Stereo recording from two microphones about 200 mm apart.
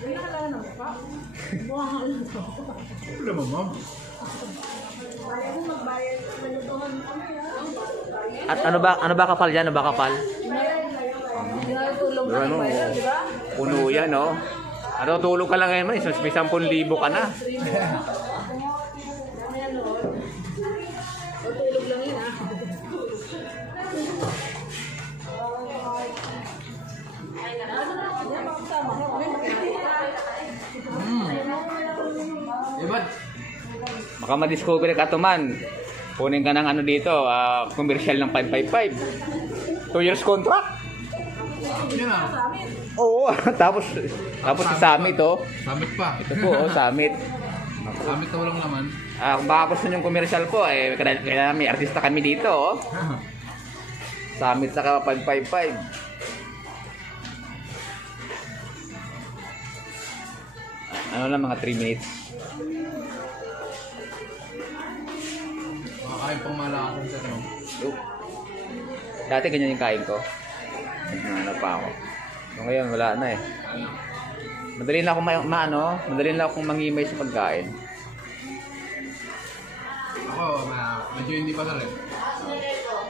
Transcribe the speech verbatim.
Naalala ng mukha? Buwang lang ito. Wala mo, ma'am. Kaya mo magbayad. Manutuhan kami, ha? At ano ba, ano ba kapal yan? Ano ba kapal? Tulog ka ano, di ba? Puno yan, no? Ano, tulog ka lang ngayon, man. May sampung libo ka na. Tulog lang yun, ha? Hmm. Baka ma-discover ka ito, man. Kunin ka ng ano dito, uh, commercial ng five five five. two years contract. Oo, tapos tapos si Summit, oh. Summit pa. Ito po, oh, Summit. Summit na walang naman. Ah, kung baka gusto nyo yung commercial po, eh, kaya may artista kami dito, oh. Summit saka five five five. Ano lang, mga three minutes. Makakain pang malakong sa tanong. Dati ganyan yung kain ko. Ano pa ako. So ngayon wala na eh. Madali na akong ma ano, madali na akong mangimay sa pagkain. Ako, medyo hindi pa rin.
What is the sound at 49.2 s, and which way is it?
A man's voice, 10° right (ahead or behind).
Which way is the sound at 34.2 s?
10° right (ahead or behind).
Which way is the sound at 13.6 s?
10° right (ahead or behind).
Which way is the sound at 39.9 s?
5° right (ahead or behind).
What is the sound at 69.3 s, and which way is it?
A man's voice, centre (ahead or behind).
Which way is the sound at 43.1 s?
5° left (ahead or behind).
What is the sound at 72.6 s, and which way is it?
Speech, 5° right (ahead or behind).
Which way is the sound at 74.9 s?
Centre (ahead or behind).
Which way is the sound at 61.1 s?
Centre (ahead or behind).